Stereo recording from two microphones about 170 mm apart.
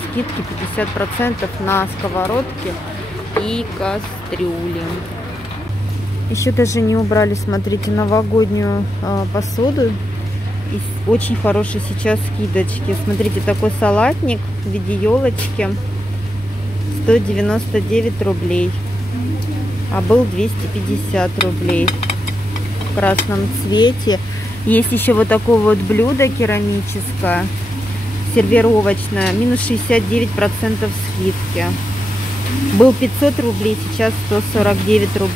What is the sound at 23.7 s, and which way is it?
Speech, 25° left (ahead or behind).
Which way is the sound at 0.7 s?
15° left (ahead or behind).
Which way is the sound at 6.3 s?
15° left (ahead or behind).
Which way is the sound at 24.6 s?
10° left (ahead or behind).